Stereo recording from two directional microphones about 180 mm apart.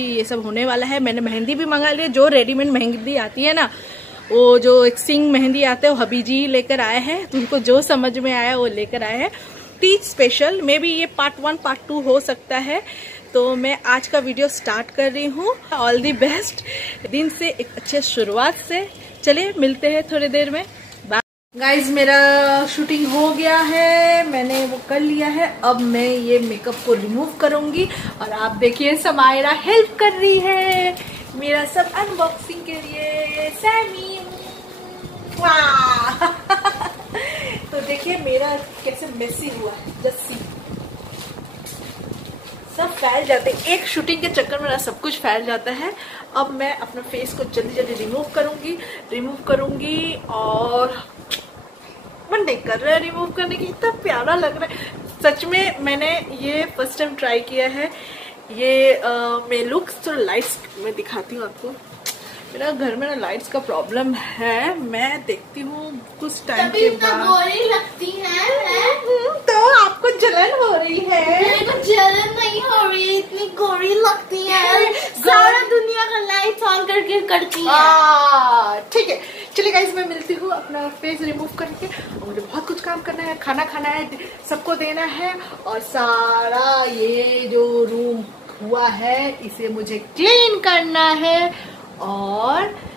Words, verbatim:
ये सब होने वाला है। मैंने मेहंदी भी मंगा ली, जो रेडीमेड मेहंदी आती है ना, वो जो एक सिंग मेहंदी आते हैं वो हबी जी लेकर आए हैं, तो उनको जो समझ में आया वो लेकर आए हैं। तीज स्पेशल मे बी ये पार्ट वन पार्ट टू हो सकता है। तो मैं आज का वीडियो स्टार्ट कर रही हूँ। ऑल दी बेस्ट, दिन से एक अच्छे शुरुआत से। चलिए मिलते हैं थोड़ी देर में। बाय गाइज, मेरा शूटिंग हो गया है, मैंने वो कर लिया है। अब मैं ये मेकअप को रिमूव करूंगी और आप देखिए समायरा हेल्प कर रही है मेरा सब अनबॉक्सिंग के लिए। सैमी वाह तो देखिए मेरा कैसे मेसी हुआ है, जस्सी सब फैल जाते हैं एक शूटिंग के चक्कर में ना, सब कुछ फैल जाता है। अब मैं अपना फेस को जल्दी जल्दी रिमूव करूंगी रिमूव करूंगी और मन नहीं कर रहा है रिमूव करने की, इतना प्यारा लग रहा है सच में। मैंने ये फर्स्ट टाइम ट्राई किया है ये आ, मैं लुक्स तो लाइट्स में दिखाती हूँ आपको। मेरा घर में ना लाइट्स का प्रॉब्लम है, मैं देखती हूँ कुछ टाइम के बाद बोरिंग लगती है, है? तो आपको जलन हो रही है? मेरे को जलन नहीं हो रही, इतनी गोरी लगती है। सारा दुनिया का लाइट ऑन करके करती है। ठीक है चलिए गाइस, मैं मिलती हूँ अपना फेस रिमूव करके। मुझे बहुत कुछ काम करना है, खाना खाना है, सबको देना है और सारा ये जो रूम हुआ है इसे मुझे क्लीन करना है और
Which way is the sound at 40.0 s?
20° right (ahead or behind).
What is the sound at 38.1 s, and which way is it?
A woman's voice, 15° right (ahead or behind).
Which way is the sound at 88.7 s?
25° right (ahead or behind).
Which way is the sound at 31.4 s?
5° right (ahead or behind).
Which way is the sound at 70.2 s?
20° right (ahead or behind).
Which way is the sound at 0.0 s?
15° left (ahead or behind).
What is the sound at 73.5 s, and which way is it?
Child singing, 15° left (ahead or behind).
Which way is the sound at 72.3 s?
40° left (ahead or behind).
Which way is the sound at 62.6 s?
Centre (ahead or behind).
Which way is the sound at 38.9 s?
30° right (ahead or behind).